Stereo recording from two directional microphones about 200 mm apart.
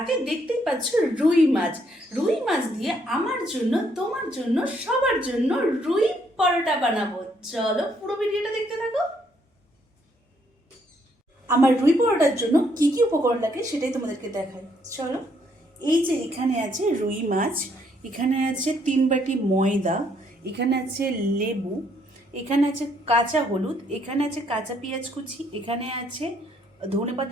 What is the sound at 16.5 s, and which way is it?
Speech, 35° right (ahead or behind).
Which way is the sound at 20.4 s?
60° right (ahead or behind).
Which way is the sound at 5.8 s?
Centre (ahead or behind).